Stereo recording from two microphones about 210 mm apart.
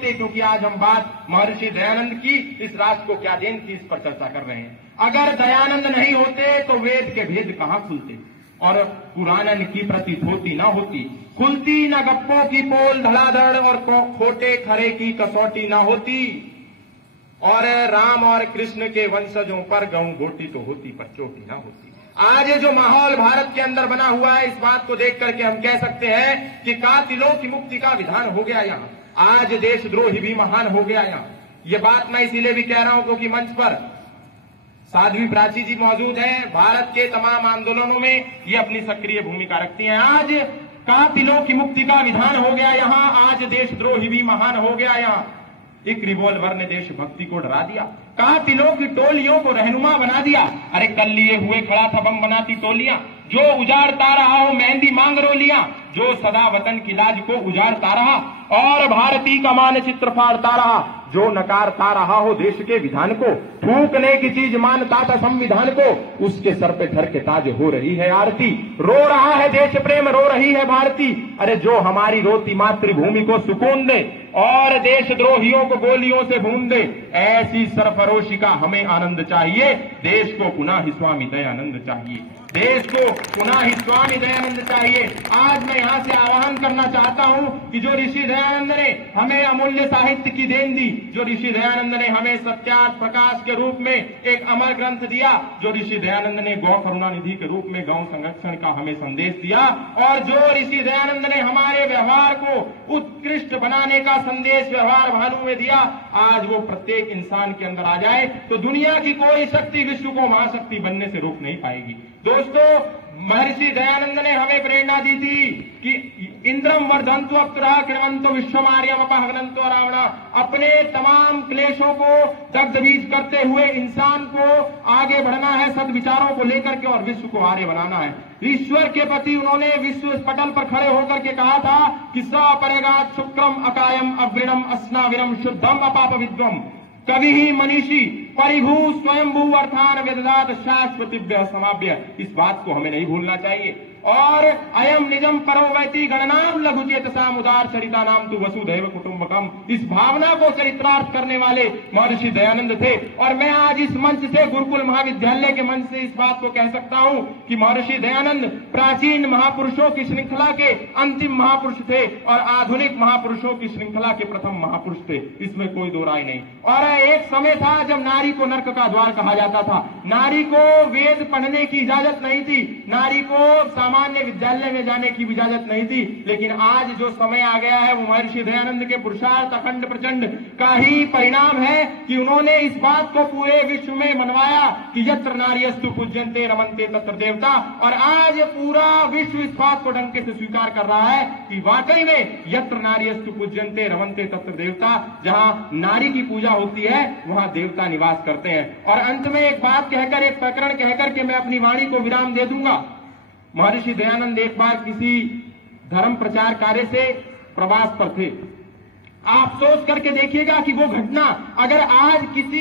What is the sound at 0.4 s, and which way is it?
A man's voice, 55° left (ahead or behind).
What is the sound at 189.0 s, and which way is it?
A man's voice, 65° left (ahead or behind).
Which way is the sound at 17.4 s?
55° left (ahead or behind).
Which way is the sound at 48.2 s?
65° left (ahead or behind).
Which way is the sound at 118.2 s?
60° left (ahead or behind).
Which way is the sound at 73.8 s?
30° left (ahead or behind).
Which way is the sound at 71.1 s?
10° left (ahead or behind).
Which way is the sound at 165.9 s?
60° left (ahead or behind).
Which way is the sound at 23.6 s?
50° left (ahead or behind).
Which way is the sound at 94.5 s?
60° left (ahead or behind).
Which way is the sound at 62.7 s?
10° right (ahead or behind).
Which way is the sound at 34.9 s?
55° left (ahead or behind).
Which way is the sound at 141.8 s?
60° left (ahead or behind).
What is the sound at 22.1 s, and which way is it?
A man's voice, 50° left (ahead or behind).